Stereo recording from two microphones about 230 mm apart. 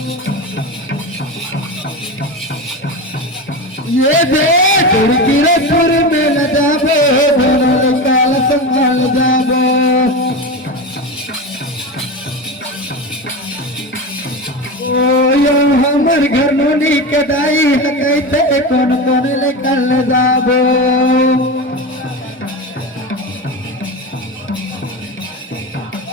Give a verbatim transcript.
ये दे लड़की रसुर में न जाबो भरल काल संभाल जाबो ओ यो हमर घर नोनी के दाई हकैते कौन कौन लेकर जाबो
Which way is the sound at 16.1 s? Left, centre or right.
Left.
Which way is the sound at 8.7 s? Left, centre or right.
Left.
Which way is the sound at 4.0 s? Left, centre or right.
Left.